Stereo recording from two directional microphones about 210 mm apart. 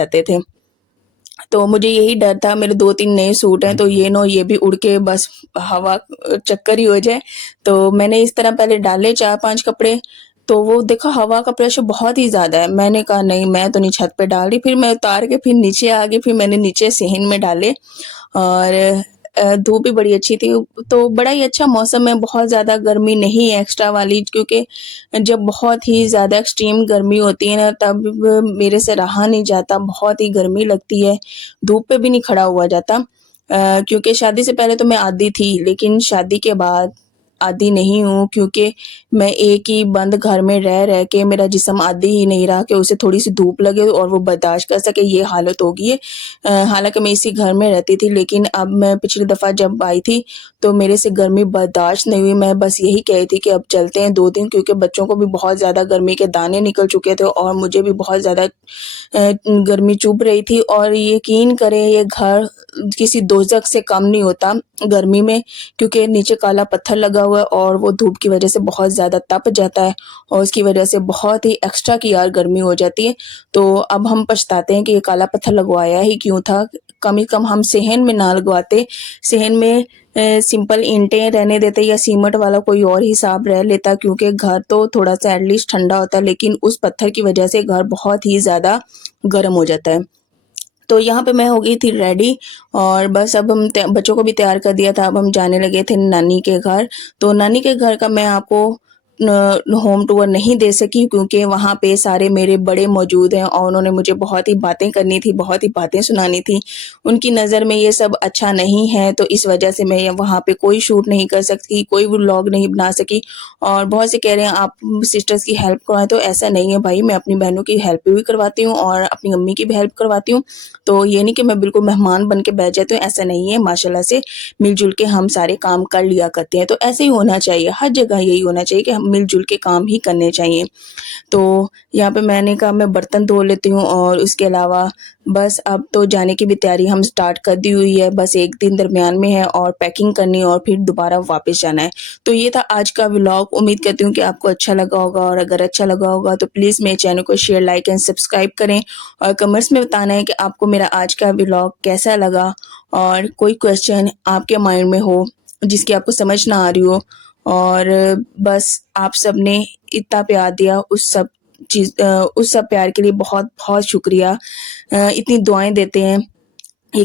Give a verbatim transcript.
रहते थे। तो मुझे यही डर था, मेरे दो तीन नए सूट हैं तो ये नो ये भी उड़ के बस हवा चक्कर ही हो जाए। तो मैंने इस तरह पहले डाले चार पांच कपड़े, तो वो देखो हवा का प्रेशर बहुत ही ज़्यादा है। मैंने कहा नहीं मैं तो नहीं छत पे डाल रही, फिर मैं उतार के फिर नीचे आ गई, फिर मैंने नीचे सहन में डाले और धूप भी बड़ी अच्छी थी। तो बड़ा ही अच्छा मौसम है, बहुत ज़्यादा गर्मी नहीं है एक्स्ट्रा वाली, क्योंकि जब बहुत ही ज़्यादा एक्सट्रीम गर्मी होती है ना तब मेरे से रहा नहीं जाता, बहुत ही गर्मी लगती है, धूप पे भी नहीं खड़ा हुआ जाता। आ, क्योंकि शादी से पहले तो मैं आदी थी, लेकिन शादी के बाद आदी नहीं हूँ, क्योंकि मैं एक ही बंद घर में रह रह के मेरा जिस्म आदी ही नहीं रहा कि उसे थोड़ी सी धूप लगे और वो बर्दाश्त कर सके, ये हालत हो गई है। हालांकि मैं इसी घर में रहती थी, लेकिन अब मैं पिछली दफ़ा जब आई थी तो मेरे से गर्मी बर्दाश्त नहीं हुई। मैं बस यही कही थी कि अब चलते हैं दो दिन, क्योंकि बच्चों को भी बहुत ज़्यादा गर्मी के दाने निकल चुके थे और मुझे भी बहुत ज़्यादा गर्मी चुभ रही थी। और यकीन करें ये घर किसी दोज़ख से कम नहीं होता गर्मी में, क्योंकि नीचे काला पत्थर लगा हुआ है और वो धूप की वजह से बहुत ज़्यादा तप जाता है और उसकी वजह से बहुत ही एक्स्ट्रा की यार गर्मी हो जाती है। तो अब हम पछताते हैं कि ये काला पत्थर लगवाया ही क्यों था, कम ही कम हम सहन में ना लगवाते। सहन में ए, सिंपल ईंटें रहने देते या सीमेंट वाला कोई और हिसाब रह लेता, क्योंकि घर तो थोड़ा सा एटलीस्ट ठंडा होता है, लेकिन उस पत्थर की वजह से घर बहुत ही ज़्यादा गर्म हो जाता है। तो यहाँ पे मैं हो गई थी रेडी और बस अब हम बच्चों को भी तैयार कर दिया था। अब हम जाने लगे थे नानी के घर। तो नानी के घर का मैं आपको होम टूर नहीं दे सकी, क्योंकि वहाँ पे सारे मेरे बड़े मौजूद हैं और उन्होंने मुझे बहुत ही बातें करनी थी, बहुत ही बातें सुनानी थी। उनकी नज़र में ये सब अच्छा नहीं है, तो इस वजह से मैं वहाँ पे कोई शूट नहीं कर सकती, कोई व्लॉग नहीं बना सकी। और बहुत से कह रहे हैं आप सिस्टर्स की हेल्प करवाएं, तो ऐसा नहीं है भाई, मैं अपनी बहनों की हेल्प भी करवाती हूँ और अपनी अम्मी की भी हेल्प करवाती हूँ। तो ये नहीं कि मैं बिल्कुल मेहमान बन के बैठ जाती हूँ, ऐसा नहीं है। माशाल्लाह से मिलजुल के हम सारे काम कर लिया करते हैं, तो ऐसे ही होना चाहिए, हर जगह यही होना चाहिए कि हम मिलजुल के काम ही करने चाहिए। तो यहाँ पे मैंने कहा मैं बर्तन धो लेती हूँ और उसके अलावा बस अब तो जाने की भी तैयारी हम स्टार्ट कर दी हुई है, बस एक दिन दरमियान में है और पैकिंग करनी और फिर दोबारा वापस जाना है। तो ये था आज का व्लॉग, उम्मीद करती हूँ कि आपको अच्छा लगा होगा और अगर अच्छा लगा होगा तो प्लीज़ मेरे चैनल को शेयर लाइक एंड सब्सक्राइब करें और कमेंट्स में बताना है कि आपको मेरा आज का व्लॉग कैसा लगा और कोई क्वेश्चन आपके माइंड में हो जिसकी आपको समझ ना आ रही हो। और बस आप सब ने इतना प्यार दिया, उस सब चीज़ उस सब प्यार के लिए बहुत बहुत शुक्रिया। इतनी दुआएं देते हैं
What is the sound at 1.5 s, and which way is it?
Speech, 30° left (ahead or behind).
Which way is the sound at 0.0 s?
30° left (ahead or behind).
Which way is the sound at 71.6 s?
25° left (ahead or behind).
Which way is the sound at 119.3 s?
30° left (ahead or behind).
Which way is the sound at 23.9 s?
30° left (ahead or behind).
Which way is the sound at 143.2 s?
30° left (ahead or behind).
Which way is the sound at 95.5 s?
30° left (ahead or behind).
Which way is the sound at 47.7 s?
30° left (ahead or behind).